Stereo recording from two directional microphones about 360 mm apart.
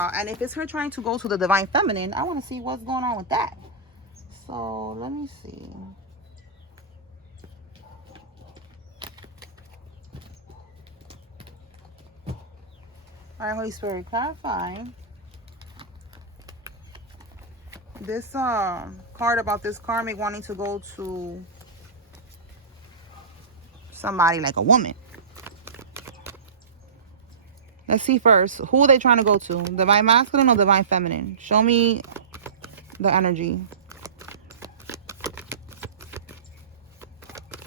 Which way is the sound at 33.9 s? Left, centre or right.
Centre.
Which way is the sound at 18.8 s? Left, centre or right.
Centre.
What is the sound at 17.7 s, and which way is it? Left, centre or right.
Speech, centre.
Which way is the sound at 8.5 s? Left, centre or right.
Centre.